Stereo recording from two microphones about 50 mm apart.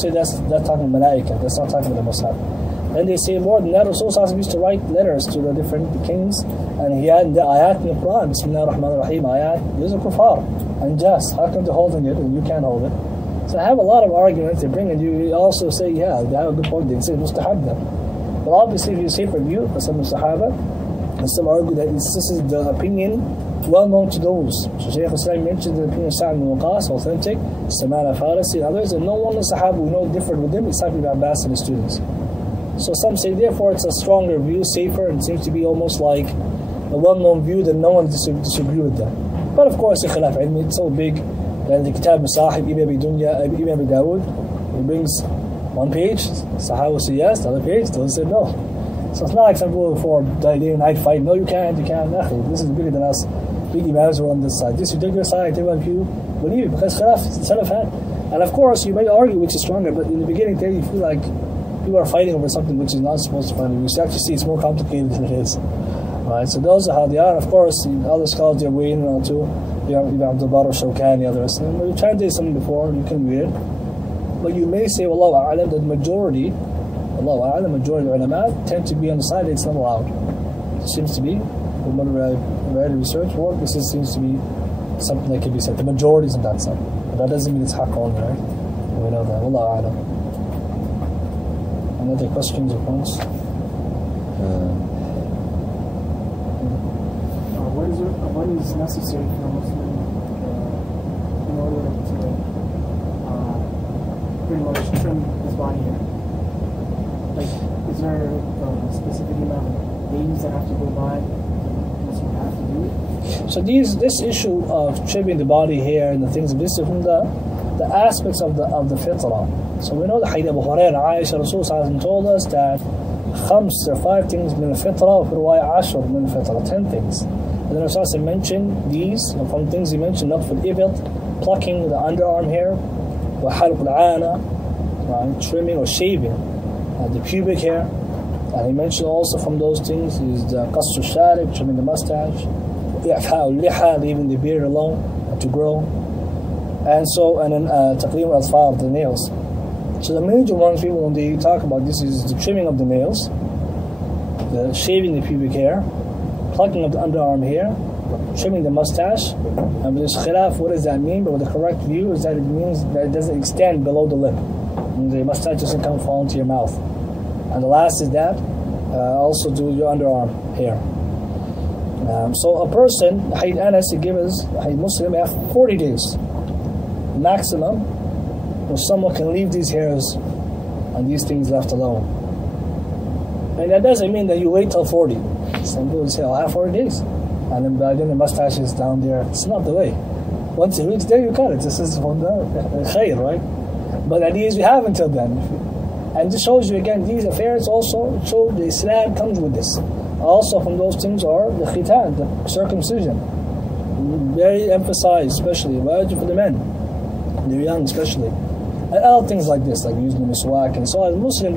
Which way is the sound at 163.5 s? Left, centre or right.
Right.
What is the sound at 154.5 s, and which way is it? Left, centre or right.
Speech, right.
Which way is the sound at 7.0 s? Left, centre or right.
Right.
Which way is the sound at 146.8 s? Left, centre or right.
Right.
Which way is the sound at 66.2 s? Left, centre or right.
Right.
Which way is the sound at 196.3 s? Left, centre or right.
Right.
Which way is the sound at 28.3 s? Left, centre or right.
Centre.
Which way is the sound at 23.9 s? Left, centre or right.
Centre.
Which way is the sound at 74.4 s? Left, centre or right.
Right.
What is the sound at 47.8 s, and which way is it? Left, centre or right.
Speech, centre.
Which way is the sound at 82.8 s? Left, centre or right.
Right.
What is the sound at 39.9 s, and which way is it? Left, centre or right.
Speech, right.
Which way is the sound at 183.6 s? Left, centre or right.
Right.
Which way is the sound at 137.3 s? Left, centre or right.
Right.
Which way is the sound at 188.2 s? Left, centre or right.
Right.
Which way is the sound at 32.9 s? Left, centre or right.
Right.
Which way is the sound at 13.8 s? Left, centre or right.
Right.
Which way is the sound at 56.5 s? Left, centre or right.
Right.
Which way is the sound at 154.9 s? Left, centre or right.
Right.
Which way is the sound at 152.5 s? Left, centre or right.
Right.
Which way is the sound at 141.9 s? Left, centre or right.
Centre.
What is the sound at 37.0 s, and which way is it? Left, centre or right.
Speech, right.